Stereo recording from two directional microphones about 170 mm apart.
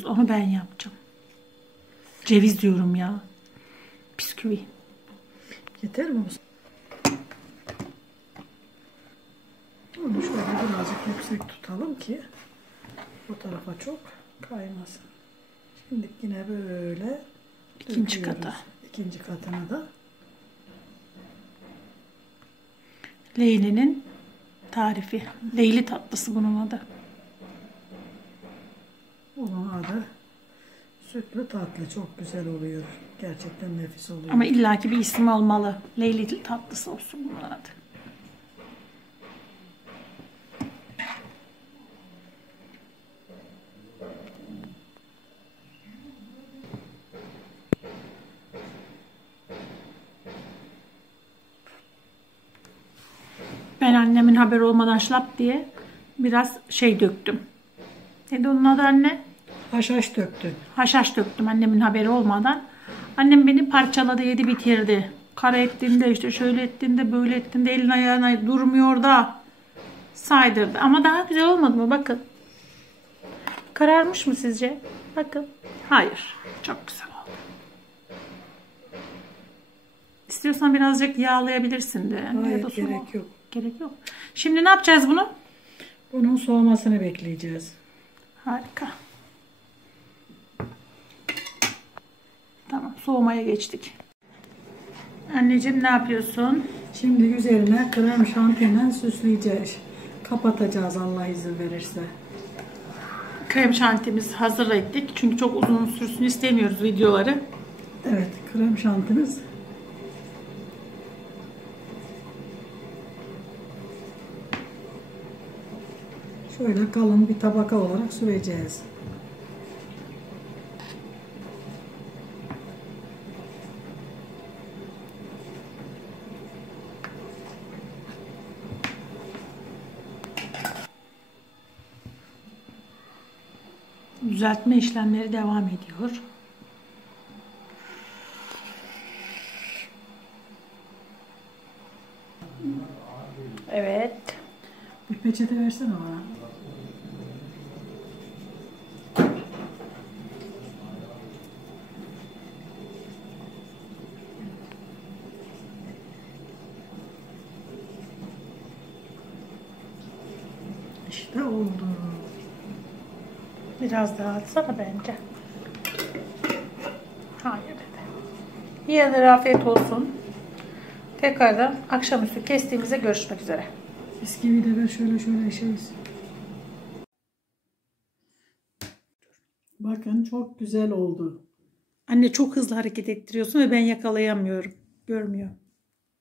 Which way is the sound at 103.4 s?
5° right (ahead or behind).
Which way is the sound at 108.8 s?
10° left (ahead or behind).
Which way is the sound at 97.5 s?
10° left (ahead or behind).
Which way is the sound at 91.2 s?
65° right (ahead or behind).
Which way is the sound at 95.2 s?
5° right (ahead or behind).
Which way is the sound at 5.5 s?
Centre (ahead or behind).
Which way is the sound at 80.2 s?
15° right (ahead or behind).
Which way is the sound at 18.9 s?
20° right (ahead or behind).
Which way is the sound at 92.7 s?
5° right (ahead or behind).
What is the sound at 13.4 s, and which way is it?
Speech, 10° right (ahead or behind).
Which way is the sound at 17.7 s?
Centre (ahead or behind).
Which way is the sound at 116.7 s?
20° left (ahead or behind).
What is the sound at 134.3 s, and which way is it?
A woman's voice, 5° left (ahead or behind).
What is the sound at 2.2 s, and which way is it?
A woman's voice, 5° right (ahead or behind).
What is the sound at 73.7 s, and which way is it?
A woman's voice, 5° right (ahead or behind).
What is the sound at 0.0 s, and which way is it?
Speech, centre (ahead or behind).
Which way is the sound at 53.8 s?
5° right (ahead or behind).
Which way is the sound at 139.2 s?
25° right (ahead or behind).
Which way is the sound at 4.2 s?
5° right (ahead or behind).